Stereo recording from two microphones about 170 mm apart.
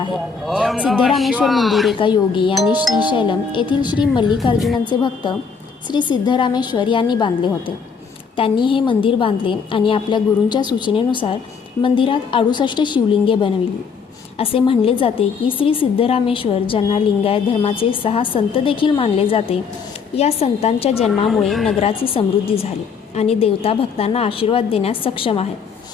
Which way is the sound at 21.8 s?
35° left (ahead or behind).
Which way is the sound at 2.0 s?
30° left (ahead or behind).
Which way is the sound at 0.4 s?
Centre (ahead or behind).